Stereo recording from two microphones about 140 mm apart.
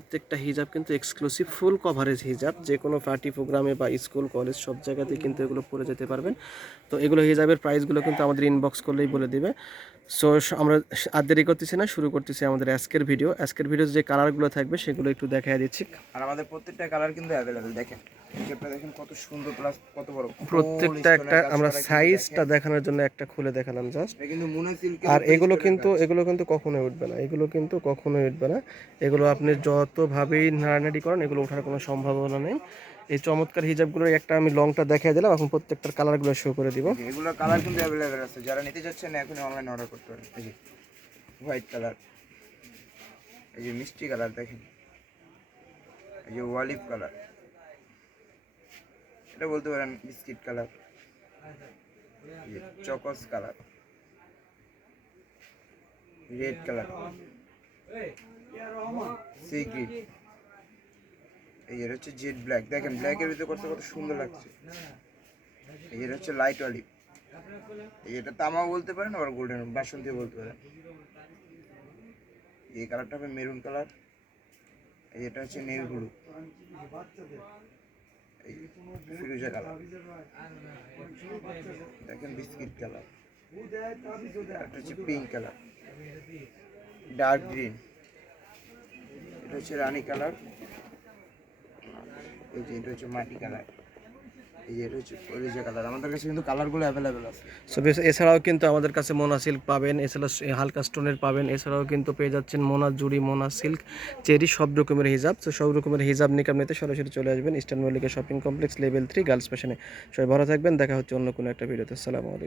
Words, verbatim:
প্রত্যেকটা হিজাব কিন্তু এক্সক্লুসিভ ফুল কভারেজ হিজাব, যে কোনো পার্টি প্রোগ্রামে বা স্কুল কলেজ সব জায়গাতেই কিন্তু এগুলো পরে যেতে পারবেন। তো এগুলো হিজাবের প্রাইসগুলো কিন্তু আমাদের ইনবক্স করলেই বলে দেবে। সো আমরা আর দেরি করতেছি না, শুরু করতেছি আমাদের আজকের ভিডিও। আজকের ভিডিও যে কালারগুলো থাকবে সেগুলো একটু দেখাই দিচ্ছি। আর আমাদের প্রত্যেকটা কালার কিন্তু অ্যাভেলেবেল, দেখেন হিজাবটা দেখেন কত সুন্দর, প্লাস কত বড়, প্রত্যেকটা একটা আমরা সাইজটা দেখানোর জন্য একটা খুলে দেখালাম জাস্ট। কিন্তু মুনা সিল্ক, আর এগুলো কিন্তু এগুলো কিন্তু কখনোই উঠবে না, এগুলো কিন্তু কখনোই উঠবে না। এগুলো আপনি যতভাবেই নাড়ানাড়ি করেন এগুলো ওঠার কোনো সম্ভাবনা নেই। এই চমৎকার হিজাবগুলোর একটা আমি লংটা দেখাই দিলাম, এখন প্রত্যেকটার কালারগুলো শো করে দিব। এগুলোর কালার কিন্তু অ্যাভেলেবেল আছে, যারা নিতে যাচ্ছেন এখন অনলাইনে অর্ডার করতে পারেন। এই যে হোয়াইট কালার, এই যে মিষ্টি কালার দেখেন, এই যে অলিভ কালার, এটা বলতে পারেন বিস্কিট কালার, এই যে Chocos colour, red colour, sea green, এই যে হচ্ছে জেড ব্ল্যাক, দেখেন ব্ল্যাকের ভিতরে করতে কত সুন্দর লাগছে। এই যে হচ্ছে লাইট অলিভ, এই এটা তামাও বলতে পারেন আবার গোল্ডেন বাসন্তী বলতে পারেন। এই কালারটা হবে মেরুন কালার, এই এটা হচ্ছে নীল ব্লু, এই ফিরোজা কালার, দেখেন বিস্কিট কালার, এটা হচ্ছে পিঙ্ক কালার, ডার্ক গ্রিন, এটা হচ্ছে রানী কালার, এই যে এটা হচ্ছে মাটি কালার, এই যে এটা হচ্ছে ফিরোজা কালার। আমাদের কাছে কিন্তু কালারগুলো অ্যাভেলেবেল আছে। সো এছাড়াও কিন্তু আমাদের কাছে মোনা সিল্ক পাবেন, এছাড়া হালকা স্টোনের পাবেন, এছাড়াও কিন্তু পেয়ে যাচ্ছেন মোনা জুড়ি, মোনা সিল্ক, চেরি, সব রকমের হিজাব। তো সব রকমের হিজাব নিকাব নিতে সরাসরি চলে আসবেন eastern Mallika shopping complex level three girls ফ্যাশনে। সবাই ভালো থাকবেন, দেখা হচ্ছে অন্য কোনো একটা ভিডিওতে। আসসালামু আলাইকুম।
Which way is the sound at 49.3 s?
5° left (ahead or behind).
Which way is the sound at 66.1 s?
20° left (ahead or behind).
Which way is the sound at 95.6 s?
5° left (ahead or behind).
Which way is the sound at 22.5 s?
15° left (ahead or behind).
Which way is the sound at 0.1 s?
Centre (ahead or behind).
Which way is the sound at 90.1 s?
15° left (ahead or behind).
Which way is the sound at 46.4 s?
10° left (ahead or behind).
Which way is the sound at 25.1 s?
5° left (ahead or behind).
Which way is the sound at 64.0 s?
20° left (ahead or behind).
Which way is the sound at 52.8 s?
20° left (ahead or behind).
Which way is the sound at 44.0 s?
5° left (ahead or behind).